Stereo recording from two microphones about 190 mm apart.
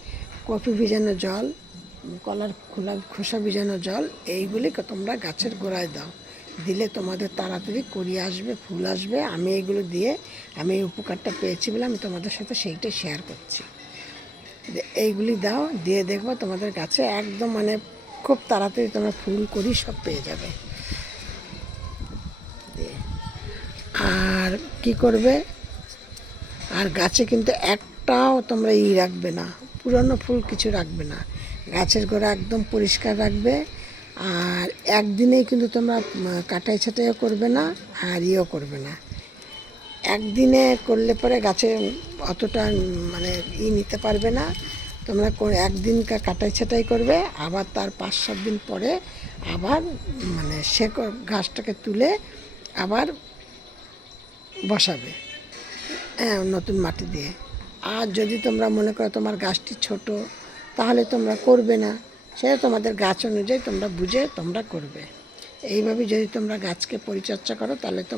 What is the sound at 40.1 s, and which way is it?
Speech, 5° right (ahead or behind).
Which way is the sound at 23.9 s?
5° right (ahead or behind).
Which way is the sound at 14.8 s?
5° right (ahead or behind).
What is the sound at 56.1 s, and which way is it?
Speech, 5° right (ahead or behind).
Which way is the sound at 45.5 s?
10° right (ahead or behind).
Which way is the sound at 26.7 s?
5° right (ahead or behind).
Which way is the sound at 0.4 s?
5° right (ahead or behind).